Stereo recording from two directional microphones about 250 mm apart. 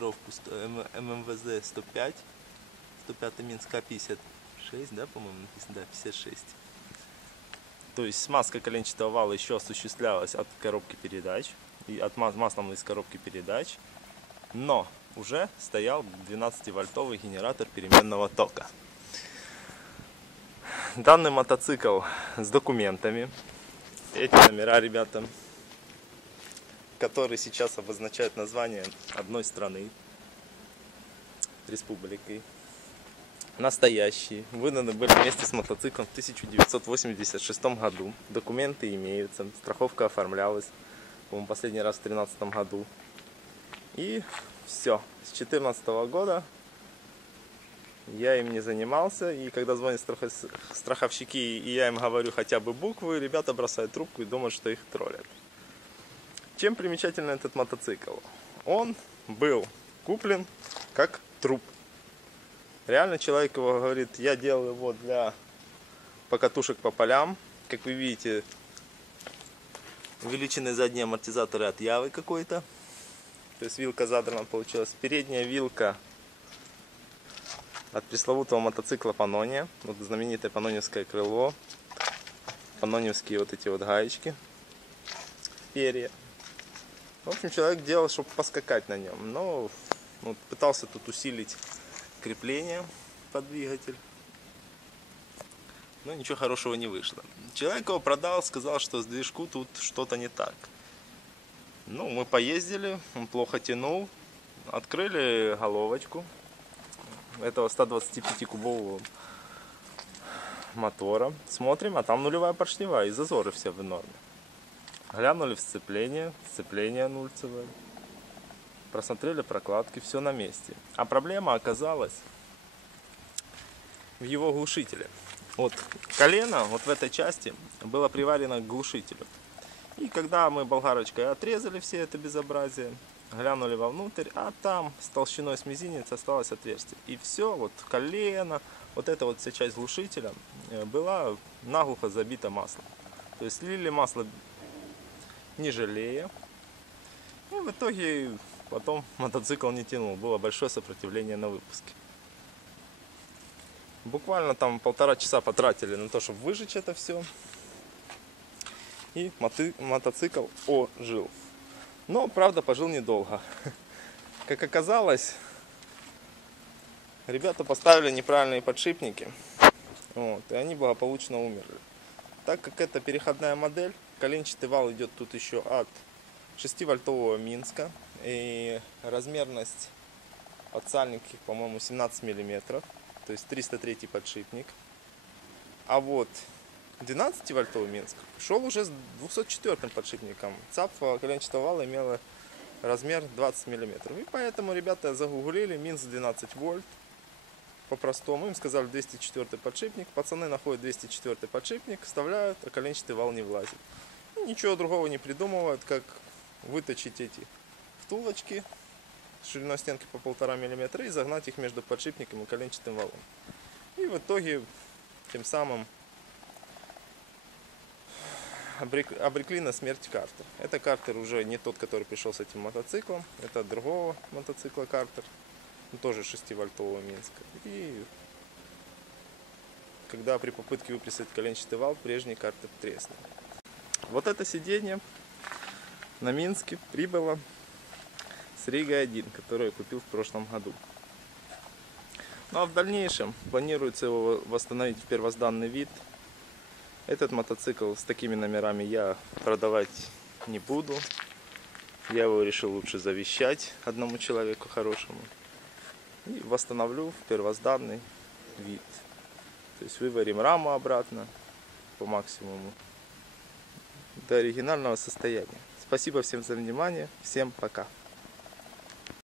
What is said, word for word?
эм эм вэ зэ сто пять, сто пятый Минск А пятьдесят шесть, да, по-моему, написано, да, пятьдесят шесть. То есть смазка коленчатого вала еще осуществлялась от коробки передач, и от маслом из коробки передач, но уже стоял двенадцативольтовый генератор переменного тока. Данный мотоцикл с документами, эти номера, ребята, которые сейчас обозначают название одной страны, республикой. Настоящие, выданы были вместе с мотоциклом в тысяча девятьсот восемьдесят шестом году. Документы имеются, страховка оформлялась, по-моему, последний раз в две тысячи тринадцатом году. И все, с две тысячи четырнадцатого года я им не занимался, и когда звонят страховщики, и я им говорю хотя бы буквы, ребята бросают трубку и думают, что их троллят. Чем примечателен этот мотоцикл? Он был куплен как труп. Реально человек его говорит, я делал его для покатушек по полям. Как вы видите, увеличенные задние амортизаторы от Явы какой-то. То есть вилка задрана получилась. Передняя вилка от пресловутого мотоцикла Панония. Вот знаменитое панониевское крыло. Панониевские вот эти вот гаечки. Перья. В общем, человек делал, чтобы поскакать на нем. Но вот, пытался тут усилить крепление под двигатель. Но ничего хорошего не вышло. Человек его продал, сказал, что с движку тут что-то не так. Ну, мы поездили, он плохо тянул. Открыли головочку этого ста двадцати пяти кубового мотора. Смотрим, а там нулевая поршневая, и зазоры все в норме. Глянули в сцепление, сцепление нульцевое. Просмотрели прокладки, все на месте. А проблема оказалась в его глушителе. Вот колено вот в этой части было приварено к глушителю. И когда мы болгарочкой отрезали все это безобразие, глянули вовнутрь, а там с толщиной с мизинец осталось отверстие. И все, вот колено, вот эта вот вся часть глушителя была наглухо забита маслом. То есть слили масло не жалея. И в итоге потом мотоцикл не тянул. Было большое сопротивление на выпуске. Буквально там полтора часа потратили на то, чтобы выжечь это все. И моты, мотоцикл ожил. Но, правда, пожил недолго. Как оказалось, ребята поставили неправильные подшипники. Вот, и они благополучно умерли. Так как это переходная модель, коленчатый вал идет тут еще от шестивольтового Минска. И размерность подсальника, по-моему, семнадцать миллиметров. То есть триста третий подшипник. А вот двенадцативольтовый Минск шел уже с двухсот четвёртым подшипником. Цапфа коленчатого вала имела размер двадцать миллиметров. И поэтому ребята загуглили Минск двенадцать вольт. По-простому им сказали двести четвёртый подшипник. Пацаны находят двести четвёртый подшипник, вставляют, а коленчатый вал не влазит. И ничего другого не придумывают, как выточить эти втулочки с шириной стенки по полтора миллиметра и загнать их между подшипником и коленчатым валом. И в итоге тем самым обрекли на смерть картер. Это картер уже не тот, который пришел с этим мотоциклом. Это от другого мотоцикла картер. Тоже шестивольтового Минска. И когда при попытке выпрессать коленчатый вал, прежний картер треснул. Вот это сиденье на Минске прибыло с Ригой один, который я купил в прошлом году. Ну а в дальнейшем планируется его восстановить в первозданный вид. Этот мотоцикл с такими номерами я продавать не буду. Я его решил лучше завещать одному человеку хорошему. И восстановлю в первозданный вид. То есть выварим раму обратно по максимуму до оригинального состояния. Спасибо всем за внимание. Всем пока.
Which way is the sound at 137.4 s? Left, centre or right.
Right.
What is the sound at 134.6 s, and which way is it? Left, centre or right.
Speech, right.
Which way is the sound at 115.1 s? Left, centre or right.
Centre.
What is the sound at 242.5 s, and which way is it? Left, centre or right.
Speech, centre.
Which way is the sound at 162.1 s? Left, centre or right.
Centre.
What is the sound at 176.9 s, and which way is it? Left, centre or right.
Speech, right.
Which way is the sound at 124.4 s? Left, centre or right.
Right.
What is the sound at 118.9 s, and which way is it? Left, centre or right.
Speech, centre.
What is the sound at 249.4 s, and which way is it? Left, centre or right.
Speech, centre.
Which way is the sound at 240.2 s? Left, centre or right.
Right.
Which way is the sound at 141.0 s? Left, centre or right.
Centre.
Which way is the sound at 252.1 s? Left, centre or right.
Centre.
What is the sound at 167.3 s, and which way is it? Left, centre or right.
Speech, centre.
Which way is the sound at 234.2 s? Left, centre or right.
Centre.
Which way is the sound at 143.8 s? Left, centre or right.
Centre.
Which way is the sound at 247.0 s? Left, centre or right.
Centre.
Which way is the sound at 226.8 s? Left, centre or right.
Right.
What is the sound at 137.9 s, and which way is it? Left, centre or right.
Speech, centre.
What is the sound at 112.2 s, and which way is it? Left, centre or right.
Speech, centre.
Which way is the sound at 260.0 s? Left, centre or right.
Centre.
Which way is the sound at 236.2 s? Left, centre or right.
Centre.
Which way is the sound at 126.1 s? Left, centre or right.
Centre.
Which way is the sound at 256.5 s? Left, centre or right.
Centre.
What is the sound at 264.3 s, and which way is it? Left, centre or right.
Speech, centre.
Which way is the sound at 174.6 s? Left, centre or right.
Right.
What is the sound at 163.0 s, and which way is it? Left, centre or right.
Speech, right.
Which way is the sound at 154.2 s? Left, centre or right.
Centre.